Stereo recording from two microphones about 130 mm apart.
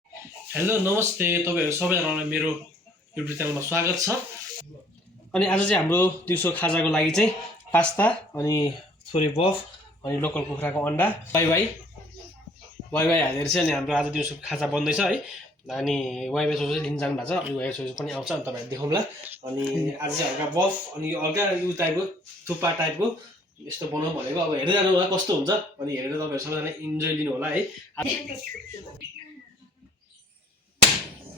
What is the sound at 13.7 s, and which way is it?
Speech, 5° right (ahead or behind).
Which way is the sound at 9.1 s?
45° left (ahead or behind).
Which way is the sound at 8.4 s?
30° left (ahead or behind).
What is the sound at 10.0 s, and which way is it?
A man's voice, 20° left (ahead or behind).